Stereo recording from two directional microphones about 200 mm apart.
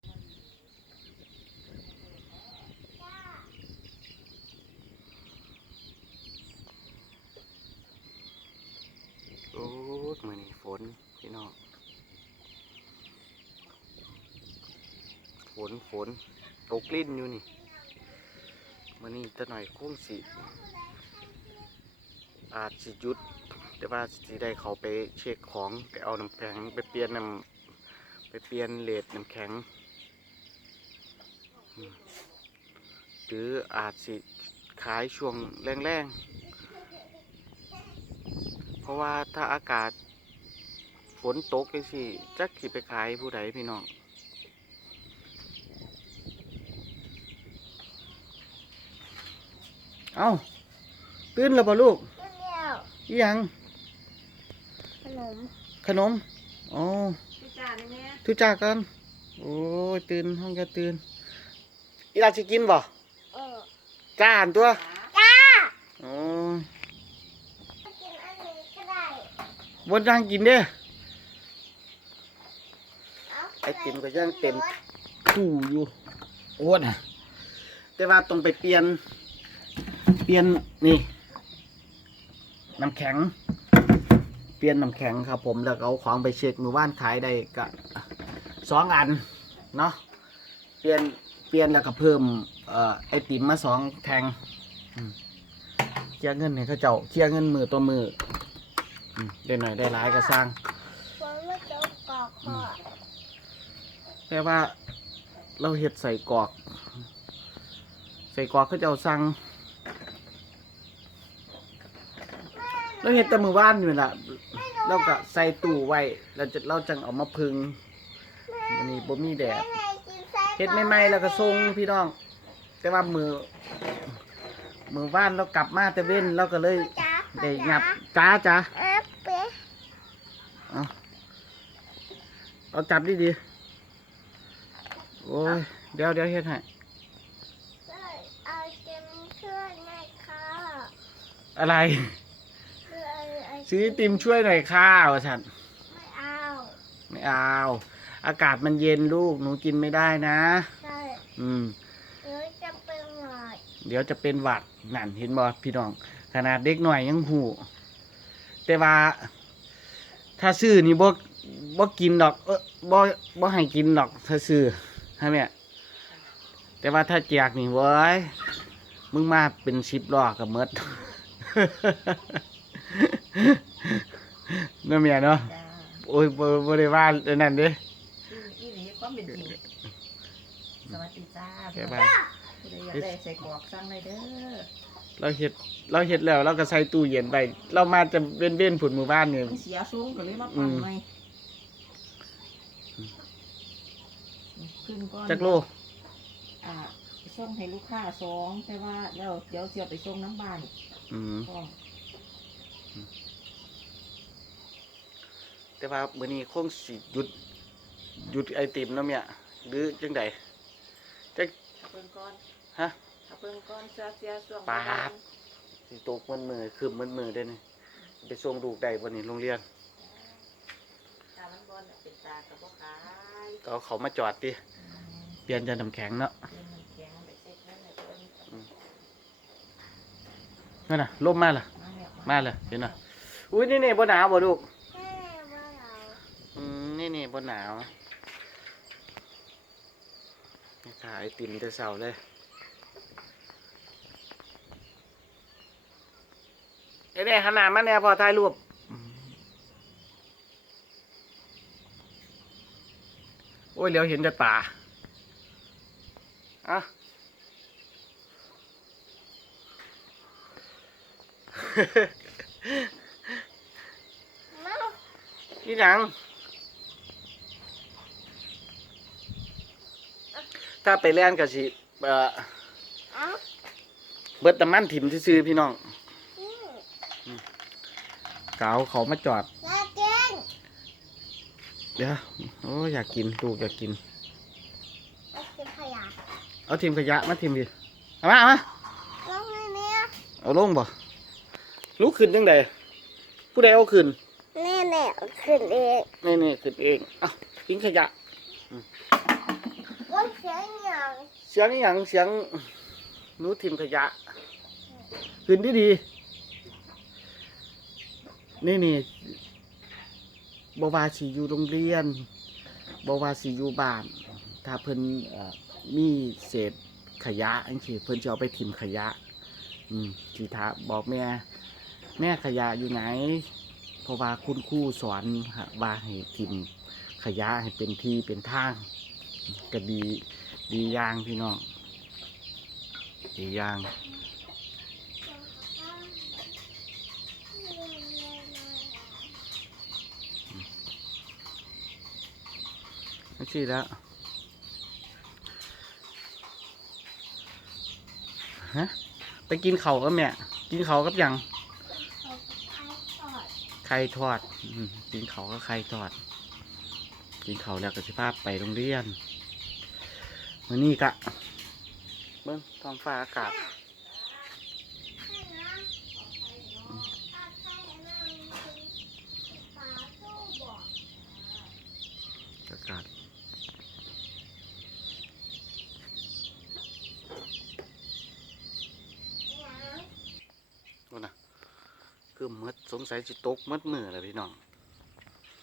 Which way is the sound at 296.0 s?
20° right (ahead or behind).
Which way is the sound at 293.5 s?
25° right (ahead or behind).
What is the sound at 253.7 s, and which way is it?
Speech, 5° right (ahead or behind).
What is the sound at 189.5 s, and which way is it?
Speech, 20° right (ahead or behind).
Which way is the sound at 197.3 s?
35° right (ahead or behind).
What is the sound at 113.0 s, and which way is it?
A child's voice, 20° right (ahead or behind).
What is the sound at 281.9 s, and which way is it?
Speech, centre (ahead or behind).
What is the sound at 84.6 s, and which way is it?
Speech, 15° right (ahead or behind).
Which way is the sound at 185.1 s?
5° right (ahead or behind).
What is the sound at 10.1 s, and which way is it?
Chicken, 10° right (ahead or behind).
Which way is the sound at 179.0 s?
5° right (ahead or behind).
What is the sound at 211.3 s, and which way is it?
Speech, centre (ahead or behind).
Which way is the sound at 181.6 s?
5° right (ahead or behind).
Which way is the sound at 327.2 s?
20° right (ahead or behind).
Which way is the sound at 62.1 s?
5° right (ahead or behind).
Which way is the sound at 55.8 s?
5° right (ahead or behind).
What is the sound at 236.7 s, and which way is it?
Cricket, centre (ahead or behind).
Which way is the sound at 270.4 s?
Centre (ahead or behind).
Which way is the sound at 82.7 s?
10° right (ahead or behind).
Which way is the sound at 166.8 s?
Centre (ahead or behind).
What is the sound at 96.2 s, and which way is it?
Speech, 15° right (ahead or behind).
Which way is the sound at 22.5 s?
5° right (ahead or behind).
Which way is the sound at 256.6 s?
10° right (ahead or behind).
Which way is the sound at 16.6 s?
10° right (ahead or behind).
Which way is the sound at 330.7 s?
5° right (ahead or behind).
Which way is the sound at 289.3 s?
10° right (ahead or behind).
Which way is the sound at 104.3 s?
15° right (ahead or behind).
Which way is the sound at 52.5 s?
5° right (ahead or behind).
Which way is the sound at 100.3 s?
20° right (ahead or behind).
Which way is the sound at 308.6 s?
20° right (ahead or behind).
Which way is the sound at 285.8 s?
10° right (ahead or behind).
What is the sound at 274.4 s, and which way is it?
Speech, centre (ahead or behind).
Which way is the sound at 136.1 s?
5° right (ahead or behind).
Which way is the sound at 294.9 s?
30° right (ahead or behind).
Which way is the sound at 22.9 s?
10° right (ahead or behind).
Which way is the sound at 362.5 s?
10° left (ahead or behind).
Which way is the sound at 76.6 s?
25° right (ahead or behind).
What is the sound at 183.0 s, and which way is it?
Speech, 15° right (ahead or behind).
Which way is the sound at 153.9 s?
5° right (ahead or behind).